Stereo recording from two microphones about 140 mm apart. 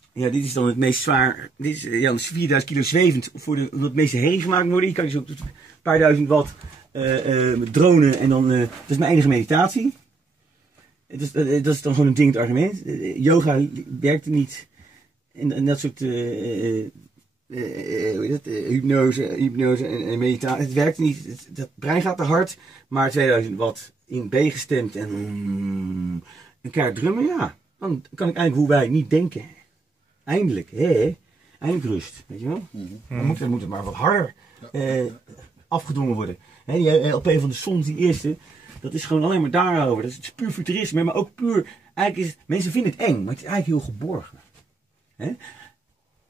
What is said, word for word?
Ja, dit is dan het meest zwaar. Dit is ja, vierduizend kilo zwevend. Voor de, omdat het meeste heen gemaakt worden. Je kan dus op een paar duizend watt uh, uh, dronen. En dan, uh, dat is mijn enige meditatie. Dat is, uh, dat is dan gewoon een dingend argument. Uh, yoga werkt niet. En, en dat soort uh, uh, uh, hoe heet dat? Uh, hypnose, hypnose en, en meditatie. Het werkt niet. Het, dat brein gaat te hard. Maar tweeduizend watt in B gestemd. En um, een keer drummen, ja. Dan kan ik eigenlijk hoe wij niet denken. Eindelijk, hè? Eindelijk rust, weet je wel? Mm-hmm. Dan moet, dan moet het maar wat harder eh, afgedwongen worden. Hè, die L P van de Sons, die eerste, dat is gewoon alleen maar daarover. Dat is, het is puur futurisme, maar ook puur... Eigenlijk is het, mensen vinden het eng, maar het is eigenlijk heel geborgen. Hè?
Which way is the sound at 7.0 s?
50° right (ahead or behind).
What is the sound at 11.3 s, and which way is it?
Speech, 15° right (ahead or behind).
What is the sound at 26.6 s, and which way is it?
Speech, 10° right (ahead or behind).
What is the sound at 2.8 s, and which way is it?
Speech, 90° left.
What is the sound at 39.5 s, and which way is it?
Speech, centre (ahead or behind).